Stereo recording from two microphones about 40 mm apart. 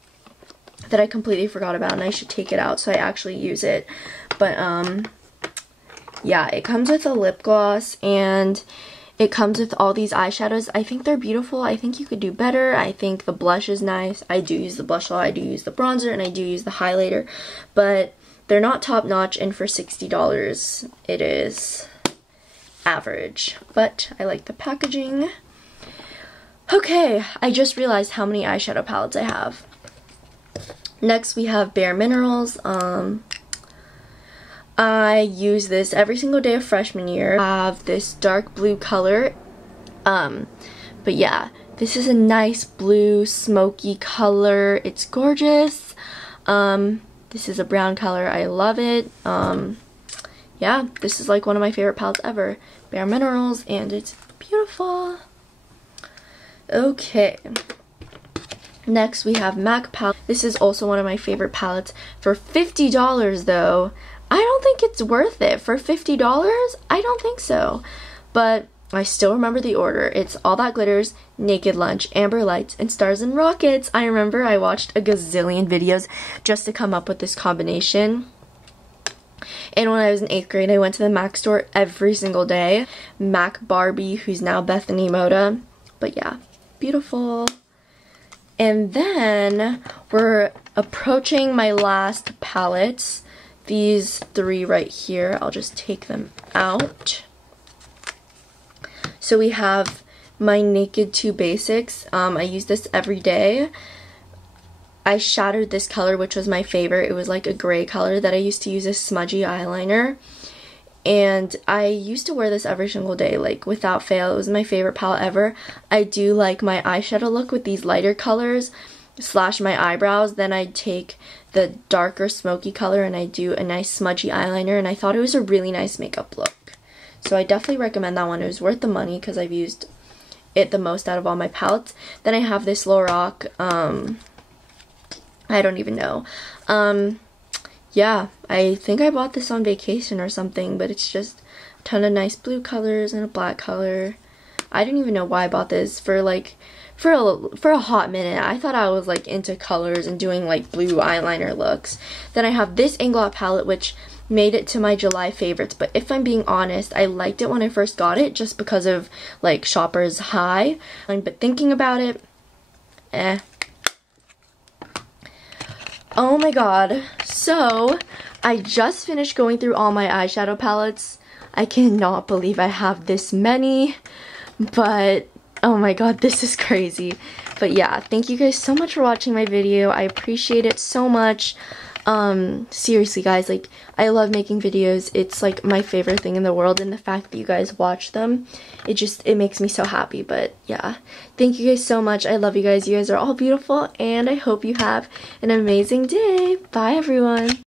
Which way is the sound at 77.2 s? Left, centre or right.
Centre.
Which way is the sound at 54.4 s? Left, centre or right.
Right.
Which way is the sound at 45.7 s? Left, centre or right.
Centre.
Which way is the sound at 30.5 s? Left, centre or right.
Centre.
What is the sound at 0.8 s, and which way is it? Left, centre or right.
Speech, centre.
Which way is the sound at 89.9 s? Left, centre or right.
Right.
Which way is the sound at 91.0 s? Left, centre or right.
Centre.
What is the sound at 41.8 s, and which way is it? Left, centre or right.
Speech, centre.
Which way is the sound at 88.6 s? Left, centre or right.
Right.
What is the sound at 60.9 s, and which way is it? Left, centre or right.
Speech, centre.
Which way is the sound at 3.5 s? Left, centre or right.
Right.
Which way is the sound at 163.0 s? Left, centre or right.
Centre.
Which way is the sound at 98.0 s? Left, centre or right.
Centre.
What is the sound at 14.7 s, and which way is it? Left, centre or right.
Speech, right.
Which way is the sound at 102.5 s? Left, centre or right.
Right.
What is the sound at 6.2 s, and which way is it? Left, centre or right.
Speech, right.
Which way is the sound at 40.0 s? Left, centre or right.
Centre.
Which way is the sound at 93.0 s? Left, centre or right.
Centre.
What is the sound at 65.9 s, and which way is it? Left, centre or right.
Speech, centre.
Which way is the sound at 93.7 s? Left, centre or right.
Centre.